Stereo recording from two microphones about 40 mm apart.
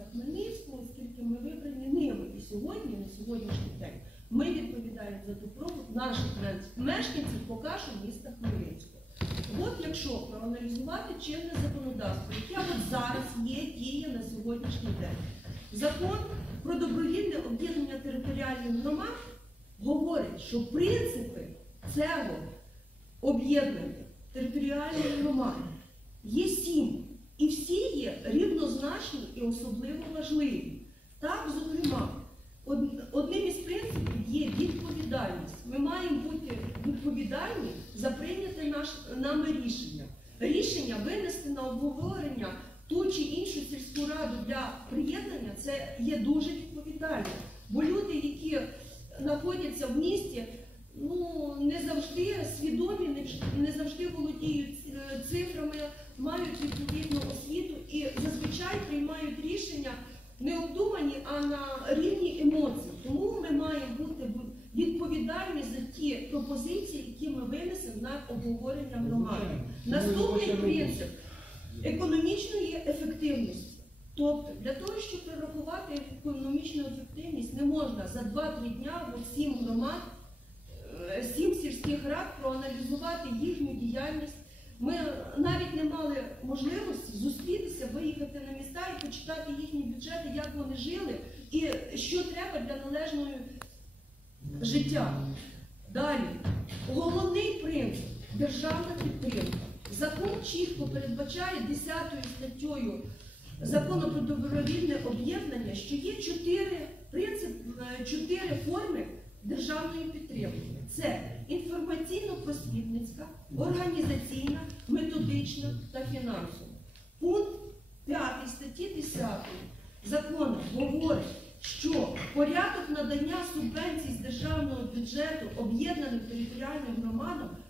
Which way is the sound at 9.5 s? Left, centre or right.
Right.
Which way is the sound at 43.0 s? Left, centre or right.
Right.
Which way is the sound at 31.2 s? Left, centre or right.
Right.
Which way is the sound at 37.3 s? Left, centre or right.
Right.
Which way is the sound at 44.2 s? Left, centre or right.
Centre.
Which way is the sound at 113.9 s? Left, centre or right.
Centre.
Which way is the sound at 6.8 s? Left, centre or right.
Right.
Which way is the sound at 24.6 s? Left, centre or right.
Centre.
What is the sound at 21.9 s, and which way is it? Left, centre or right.
A woman's voice, centre.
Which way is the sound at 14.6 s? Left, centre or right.
Centre.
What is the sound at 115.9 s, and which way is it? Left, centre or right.
Speech, centre.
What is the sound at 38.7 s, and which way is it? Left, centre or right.
A woman's voice, right.